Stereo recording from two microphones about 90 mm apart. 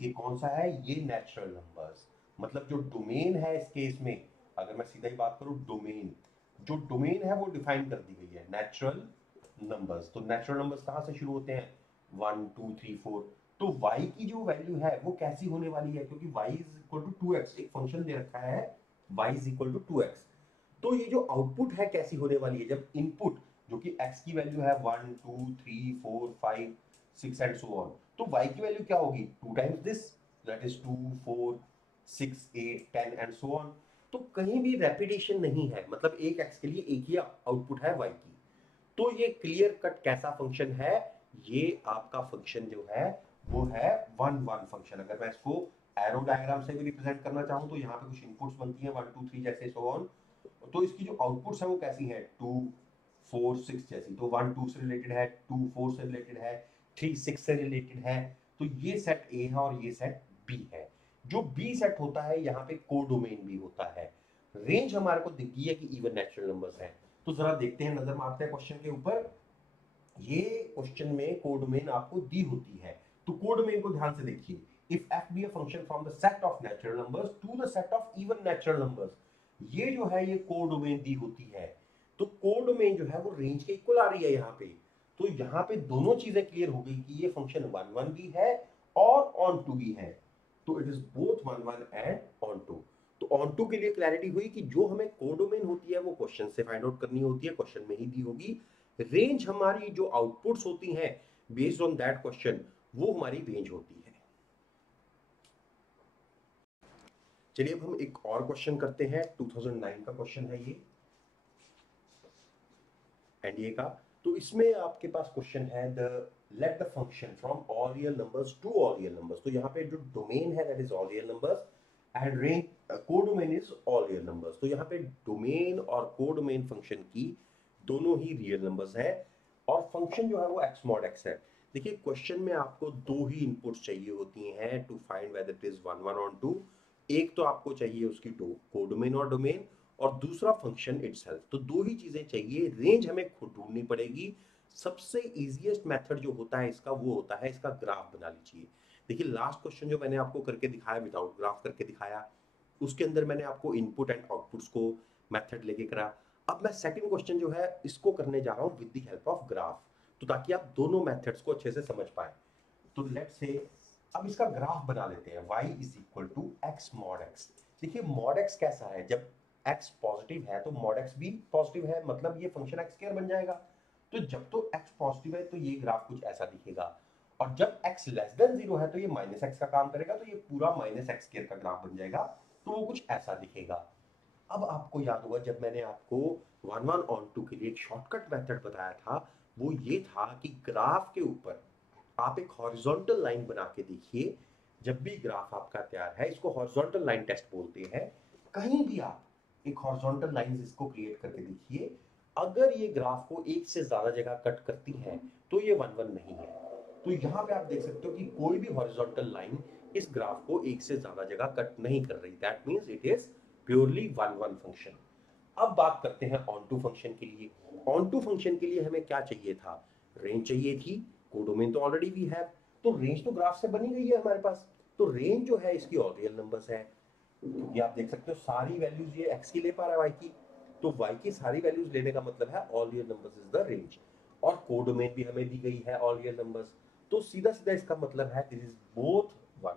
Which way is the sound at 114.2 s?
15° right (ahead or behind).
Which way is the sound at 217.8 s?
Centre (ahead or behind).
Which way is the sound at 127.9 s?
15° left (ahead or behind).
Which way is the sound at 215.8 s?
20° right (ahead or behind).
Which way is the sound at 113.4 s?
Centre (ahead or behind).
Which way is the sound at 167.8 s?
5° right (ahead or behind).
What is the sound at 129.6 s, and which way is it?
Speech, 15° left (ahead or behind).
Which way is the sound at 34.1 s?
25° right (ahead or behind).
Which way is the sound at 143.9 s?
5° left (ahead or behind).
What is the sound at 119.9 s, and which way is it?
Speech, 35° right (ahead or behind).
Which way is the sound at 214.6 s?
5° right (ahead or behind).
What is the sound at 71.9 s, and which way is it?
Speech, 20° right (ahead or behind).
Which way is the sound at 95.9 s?
15° left (ahead or behind).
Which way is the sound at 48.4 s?
5° right (ahead or behind).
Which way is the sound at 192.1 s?
10° right (ahead or behind).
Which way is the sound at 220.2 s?
20° left (ahead or behind).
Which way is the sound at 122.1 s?
20° right (ahead or behind).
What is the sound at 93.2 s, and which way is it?
A man's voice, 10° right (ahead or behind).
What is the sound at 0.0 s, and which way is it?
A man's voice, 15° right (ahead or behind).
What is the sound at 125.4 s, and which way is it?
Speech, 10° right (ahead or behind).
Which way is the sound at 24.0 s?
10° right (ahead or behind).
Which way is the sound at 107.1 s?
Centre (ahead or behind).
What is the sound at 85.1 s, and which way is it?
Speech, 15° right (ahead or behind).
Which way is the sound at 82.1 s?
20° right (ahead or behind).